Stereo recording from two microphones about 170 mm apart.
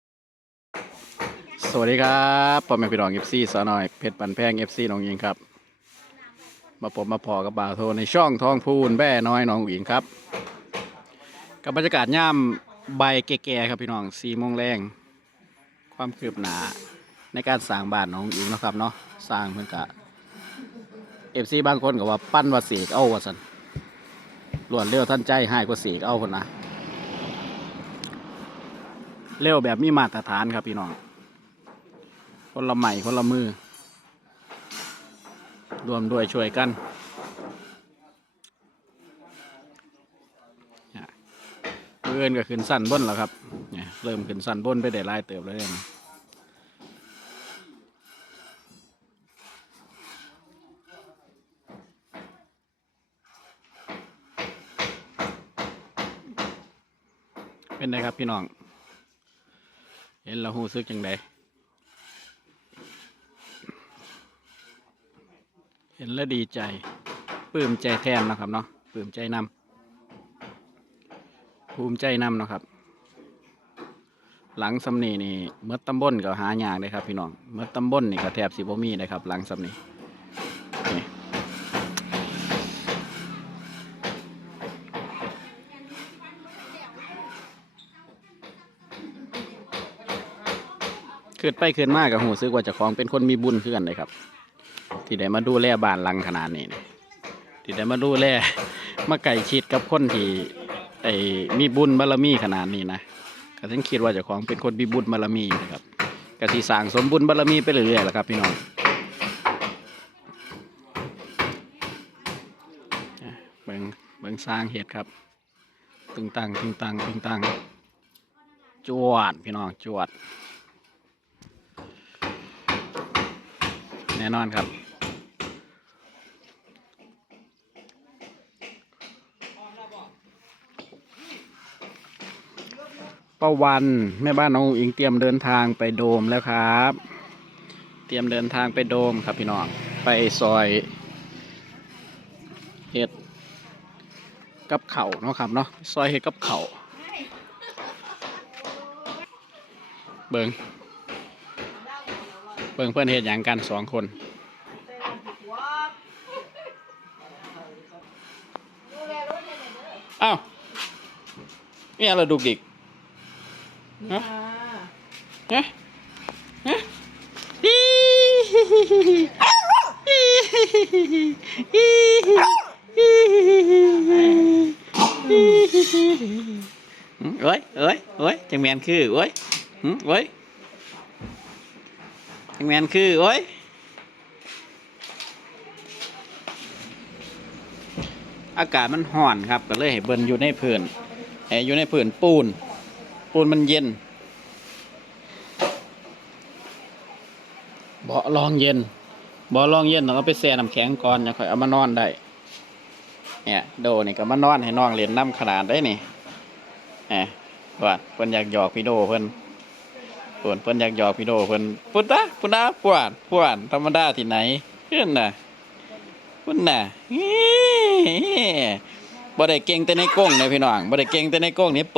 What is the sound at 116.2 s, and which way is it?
Speech, 5° right (ahead or behind).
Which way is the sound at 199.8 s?
40° right (ahead or behind).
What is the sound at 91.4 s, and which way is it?
Speech, 5° right (ahead or behind).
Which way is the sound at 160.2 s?
Centre (ahead or behind).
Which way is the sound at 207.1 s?
5° right (ahead or behind).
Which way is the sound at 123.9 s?
10° right (ahead or behind).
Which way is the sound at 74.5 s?
10° right (ahead or behind).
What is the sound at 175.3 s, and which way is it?
Speech, 5° right (ahead or behind).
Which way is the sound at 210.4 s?
10° right (ahead or behind).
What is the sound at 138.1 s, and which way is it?
A man's voice, 10° right (ahead or behind).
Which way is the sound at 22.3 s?
20° right (ahead or behind).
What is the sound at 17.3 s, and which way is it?
Speech, 15° right (ahead or behind).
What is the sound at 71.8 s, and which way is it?
Speech, 5° right (ahead or behind).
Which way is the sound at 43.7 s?
10° right (ahead or behind).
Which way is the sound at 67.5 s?
10° right (ahead or behind).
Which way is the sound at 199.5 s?
45° right (ahead or behind).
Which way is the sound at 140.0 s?
20° right (ahead or behind).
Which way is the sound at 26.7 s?
50° right (ahead or behind).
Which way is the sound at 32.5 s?
15° right (ahead or behind).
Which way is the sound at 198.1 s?
25° right (ahead or behind).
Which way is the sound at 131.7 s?
25° left (ahead or behind).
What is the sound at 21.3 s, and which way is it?
Speech, 25° right (ahead or behind).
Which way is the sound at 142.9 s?
35° right (ahead or behind).